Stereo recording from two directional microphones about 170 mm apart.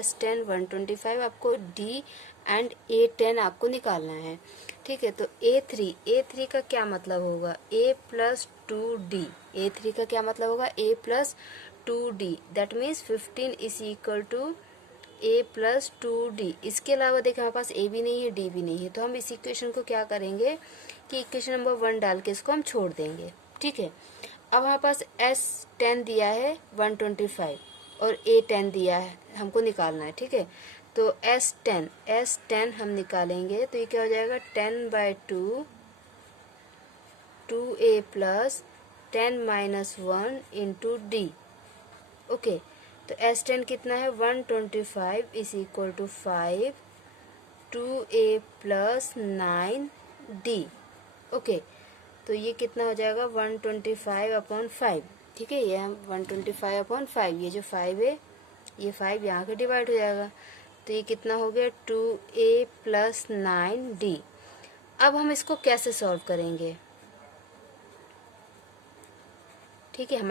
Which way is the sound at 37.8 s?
50° left (ahead or behind).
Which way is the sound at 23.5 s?
40° left (ahead or behind).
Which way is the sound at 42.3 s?
50° left (ahead or behind).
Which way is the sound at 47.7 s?
50° left (ahead or behind).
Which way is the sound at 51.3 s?
50° left (ahead or behind).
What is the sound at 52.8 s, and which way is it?
A woman's voice, 50° left (ahead or behind).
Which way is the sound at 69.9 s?
50° left (ahead or behind).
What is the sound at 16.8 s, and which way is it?
A woman's voice, 50° left (ahead or behind).